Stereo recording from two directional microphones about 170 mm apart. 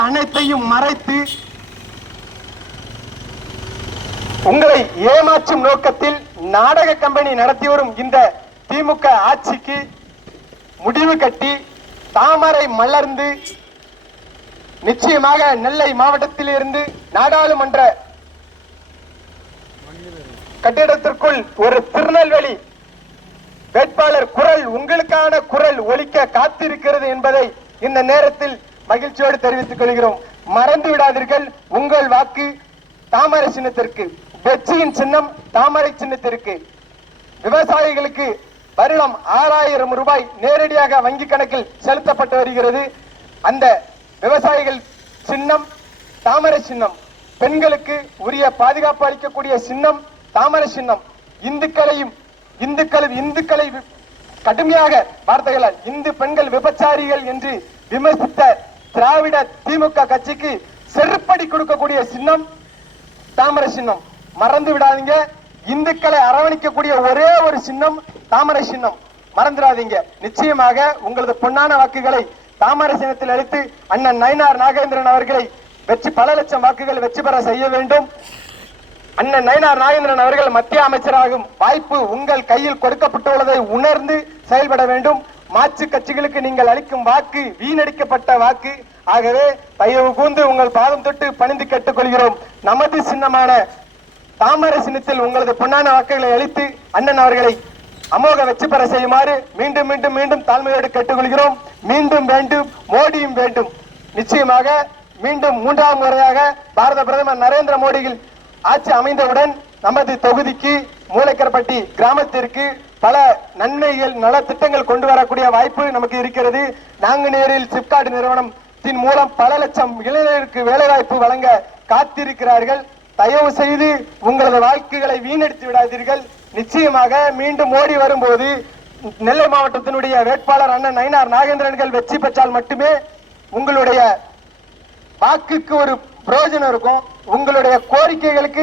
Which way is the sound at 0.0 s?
20° right (ahead or behind).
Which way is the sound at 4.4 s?
15° right (ahead or behind).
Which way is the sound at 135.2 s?
25° right (ahead or behind).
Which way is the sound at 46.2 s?
20° right (ahead or behind).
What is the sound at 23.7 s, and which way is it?
A man's voice, 15° right (ahead or behind).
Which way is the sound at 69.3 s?
20° right (ahead or behind).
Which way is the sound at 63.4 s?
20° right (ahead or behind).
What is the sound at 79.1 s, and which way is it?
A man's voice, 10° right (ahead or behind).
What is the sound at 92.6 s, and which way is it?
A man's voice, 15° right (ahead or behind).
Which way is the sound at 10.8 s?
20° right (ahead or behind).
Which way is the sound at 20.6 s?
20° right (ahead or behind).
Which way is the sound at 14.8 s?
25° right (ahead or behind).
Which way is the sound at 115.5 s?
15° right (ahead or behind).